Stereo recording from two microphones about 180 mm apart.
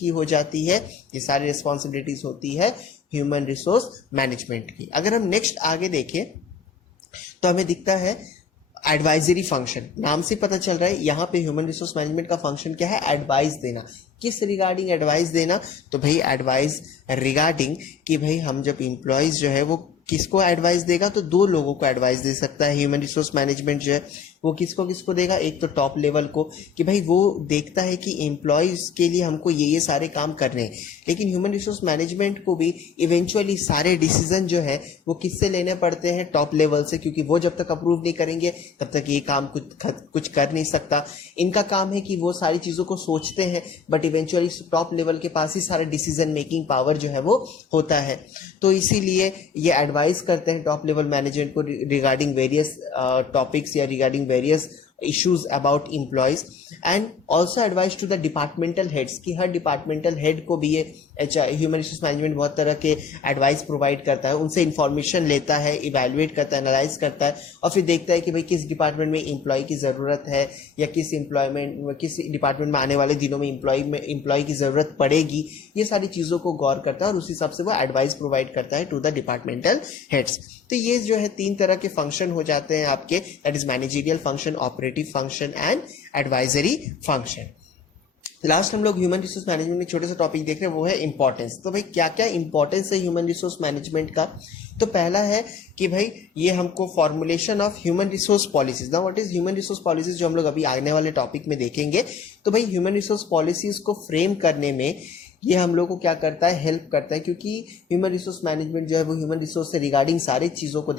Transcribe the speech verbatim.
की हो जाती है, ये सारी रिस्पॉन्सिबिलिटीज होती है ह्यूमन रिसोर्स मैनेजमेंट की। अगर हम नेक्स्ट आगे देखें तो हमें दिखता है एडवाइजरी फंक्शन। नाम से पता चल रहा है यहाँ पे ह्यूमन रिसोर्स मैनेजमेंट का फंक्शन क्या है, एडवाइस देना। किस रिगार्डिंग एडवाइस देना, तो भाई एडवाइस रिगार्डिंग कि भाई हम जब एम्प्लॉयज जो है वो किसको एडवाइस देगा, तो दो लोगों को एडवाइस दे सकता है ह्यूमन रिसोर्स मैनेजमेंट जो है वो किसको किसको देगा, एक तो टॉप लेवल को कि भाई वो देखता है कि एम्प्लॉयज के लिए हमको ये ये सारे काम करने हैं, लेकिन ह्यूमन रिसोर्स मैनेजमेंट को भी इवेंचुअली सारे डिसीजन जो है वो किससे लेने पड़ते हैं, टॉप लेवल से, क्योंकि वो जब तक अप्रूव नहीं करेंगे तब तक ये काम कुछ कुछ कर नहीं सकता। इनका काम है कि वो सारी चीज़ों को सोचते हैं, बट इवेंचुअली टॉप लेवल के पास ही सारा डिसीजन मेकिंग पावर जो है वो होता है। तो इसीलिए ये एडवाइस करते हैं टॉप लेवल मैनेजमेंट को रिगार्डिंग वेरियस टॉपिक्स या regarding various issues about employees, and also advice to the departmental heads कि हर डिपार्टमेंटल हेड को भी ये ह्यूमन रिसोर्स मैनेजमेंट बहुत तरह के एडवाइस प्रोवाइड करता है, उनसे इंफॉर्मेशन लेता है, इवैल्यूएट करता है, एनालाइज करता है और फिर देखता है कि भाई किस डिपार्टमेंट में एम्प्लॉय की ज़रूरत है या किस एम्प्लॉयमेंट किस डिपार्टमेंट में आने वाले दिनों में एम्प्लॉय में एम्प्लॉय की ज़रूरत पड़ेगी। ये सारी चीज़ों को गौर करता है और उस हिसाब से वो एडवाइस प्रोवाइड करता है टू द डिपार्टमेंटल हेड्स। तो ये जो है तीन तरह के फंक्शन हो जाते हैं आपके, that is managerial function, operative function and advisory function. Last हम लोग ह्यूमन रिसोर्स मैनेजमेंट में छोटे सा टॉपिक देख रहे हैं, वो है इंपॉर्टेंस। तो भाई क्या क्या इंपॉर्टेंस है ह्यूमन रिसोर्स मैनेजमेंट का, तो पहला है कि भाई ये हमको formulation of human resource policies. ना what is human resource policies, जो हम लोग अभी आने वाले टॉपिक में देखेंगे। तो भाई ह्यूमन रिसोर्स पॉलिसीज को फ्रेम करने में ये हम लोग को क्या करता है, हेल्प करता है, क्योंकि ह्यूमन रिसोर्स मैनेजमेंट जो है वो ह्यूमन रिसोर्स से रिगार्डिंग सारी चीज़ों को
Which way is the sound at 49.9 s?
30° left (ahead or behind).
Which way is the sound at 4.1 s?
55° left (ahead or behind).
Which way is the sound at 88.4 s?
45° left (ahead or behind).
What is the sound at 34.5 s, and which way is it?
Speech, 35° left (ahead or behind).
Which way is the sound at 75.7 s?
30° left (ahead or behind).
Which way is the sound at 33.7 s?
50° left (ahead or behind).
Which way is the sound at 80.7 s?
40° left (ahead or behind).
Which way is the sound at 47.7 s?
50° left (ahead or behind).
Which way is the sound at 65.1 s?
45° left (ahead or behind).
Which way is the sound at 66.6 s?
45° left (ahead or behind).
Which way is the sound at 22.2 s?
50° left (ahead or behind).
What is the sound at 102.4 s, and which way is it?
Speech, 35° left (ahead or behind).